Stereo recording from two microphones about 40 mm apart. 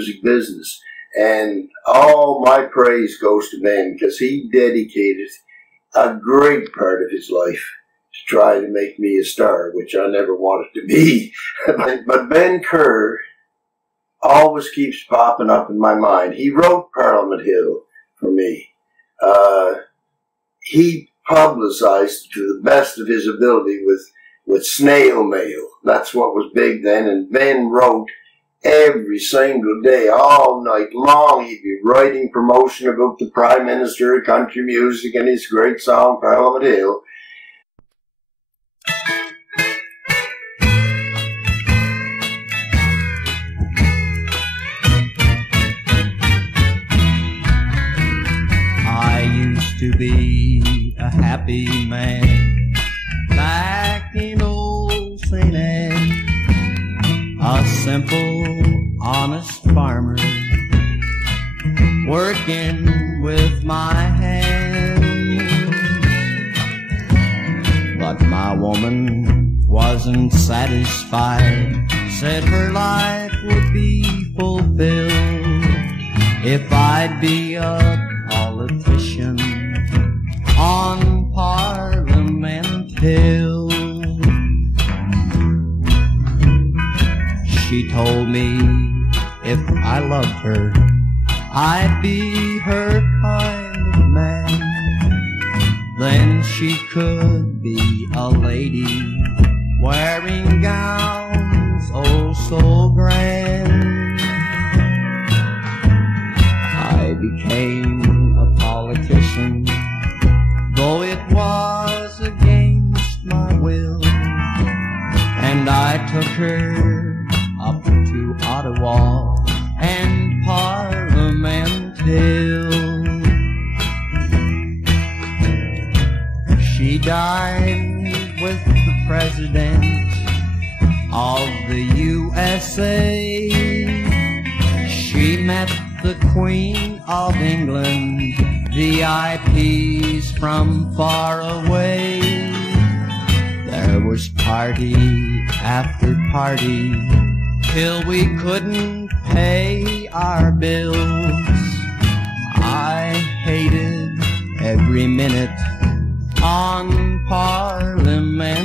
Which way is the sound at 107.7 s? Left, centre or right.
Centre.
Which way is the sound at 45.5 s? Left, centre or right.
Left.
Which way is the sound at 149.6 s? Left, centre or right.
Left.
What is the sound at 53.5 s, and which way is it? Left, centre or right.
Music, left.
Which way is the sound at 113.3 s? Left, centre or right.
Left.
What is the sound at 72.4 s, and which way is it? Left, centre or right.
Music, centre.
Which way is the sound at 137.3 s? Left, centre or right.
Left.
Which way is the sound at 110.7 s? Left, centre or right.
Left.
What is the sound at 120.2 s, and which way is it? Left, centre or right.
Music, left.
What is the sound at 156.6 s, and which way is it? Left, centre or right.
Music, centre.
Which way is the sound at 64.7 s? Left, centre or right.
Left.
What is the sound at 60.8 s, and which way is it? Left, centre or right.
Music, left.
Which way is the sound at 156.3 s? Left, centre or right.
Left.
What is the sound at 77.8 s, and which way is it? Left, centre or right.
Music, left.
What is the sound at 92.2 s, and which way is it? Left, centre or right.
Music, left.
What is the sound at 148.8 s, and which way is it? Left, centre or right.
Music, centre.